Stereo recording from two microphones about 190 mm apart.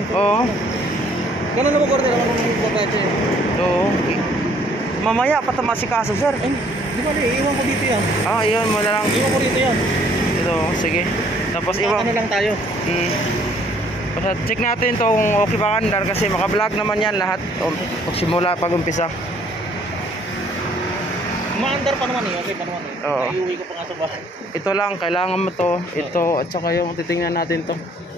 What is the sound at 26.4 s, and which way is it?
Speech, 55° left (ahead or behind).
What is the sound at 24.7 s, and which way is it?
Speech, 25° left (ahead or behind).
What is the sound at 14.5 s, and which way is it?
Speech, 45° left (ahead or behind).